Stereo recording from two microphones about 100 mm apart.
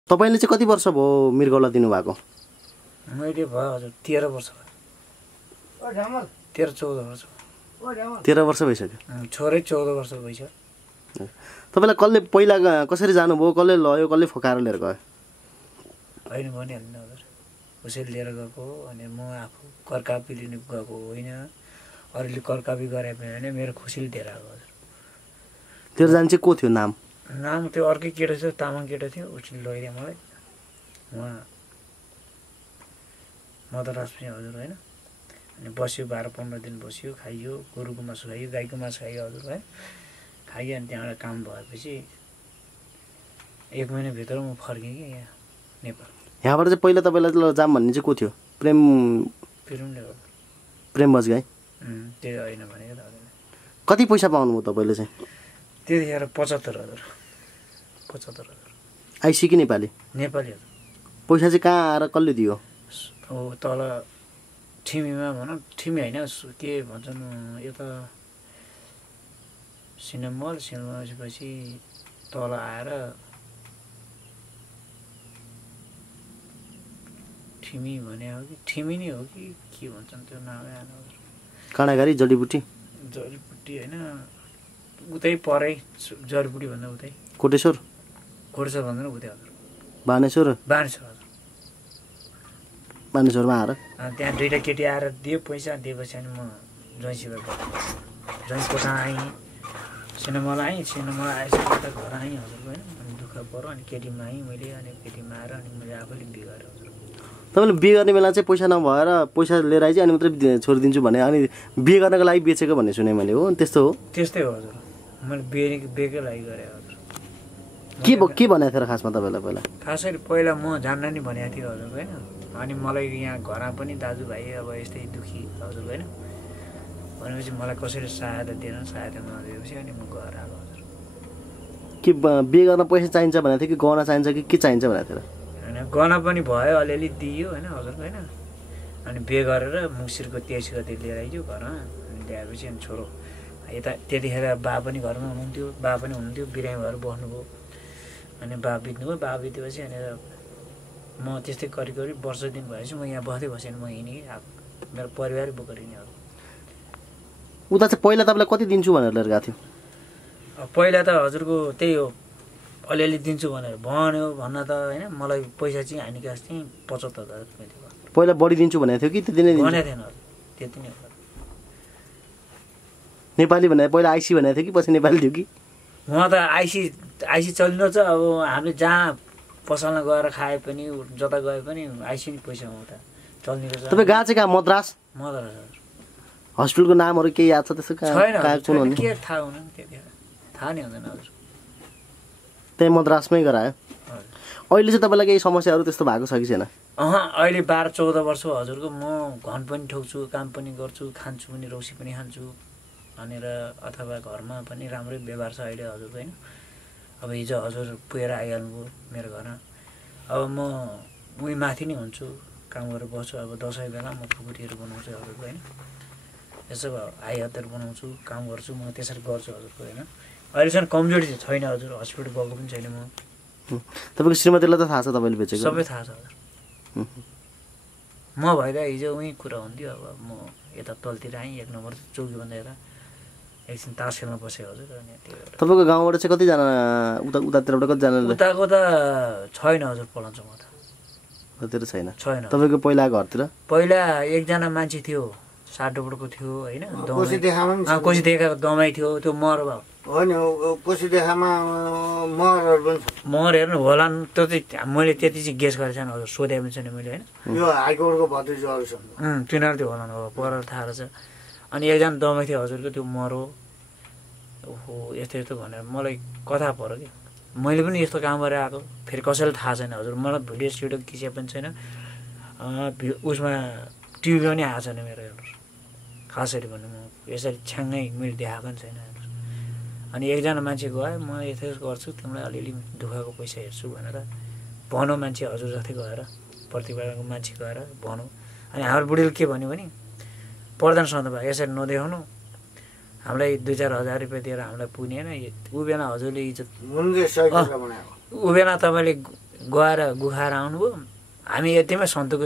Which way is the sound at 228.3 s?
5° left (ahead or behind).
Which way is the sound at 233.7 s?
5° left (ahead or behind).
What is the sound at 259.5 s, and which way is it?
Speech, 10° left (ahead or behind).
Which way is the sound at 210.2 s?
Centre (ahead or behind).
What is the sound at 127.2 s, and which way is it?
Speech, 15° left (ahead or behind).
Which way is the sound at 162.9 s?
Centre (ahead or behind).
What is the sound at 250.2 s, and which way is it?
Speech, 15° left (ahead or behind).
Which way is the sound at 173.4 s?
10° left (ahead or behind).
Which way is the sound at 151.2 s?
5° right (ahead or behind).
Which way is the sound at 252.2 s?
15° left (ahead or behind).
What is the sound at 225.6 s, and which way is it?
Speech, centre (ahead or behind).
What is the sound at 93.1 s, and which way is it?
A man's voice, centre (ahead or behind).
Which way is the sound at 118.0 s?
10° left (ahead or behind).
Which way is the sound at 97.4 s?
10° right (ahead or behind).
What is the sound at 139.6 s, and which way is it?
Speech, centre (ahead or behind).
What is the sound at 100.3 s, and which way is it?
Speech, 10° left (ahead or behind).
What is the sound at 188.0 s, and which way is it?
A man's voice, centre (ahead or behind).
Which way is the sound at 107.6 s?
Centre (ahead or behind).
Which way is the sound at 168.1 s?
10° left (ahead or behind).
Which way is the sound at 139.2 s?
Centre (ahead or behind).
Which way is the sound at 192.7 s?
10° left (ahead or behind).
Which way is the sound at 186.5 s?
10° left (ahead or behind).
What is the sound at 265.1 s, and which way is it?
Speech, centre (ahead or behind).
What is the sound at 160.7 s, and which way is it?
Speech, 5° left (ahead or behind).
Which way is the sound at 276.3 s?
5° left (ahead or behind).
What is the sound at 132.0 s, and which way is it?
Speech, 15° left (ahead or behind).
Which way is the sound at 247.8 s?
5° left (ahead or behind).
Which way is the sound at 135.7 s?
Centre (ahead or behind).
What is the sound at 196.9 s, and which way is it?
A man's voice, centre (ahead or behind).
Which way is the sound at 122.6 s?
5° left (ahead or behind).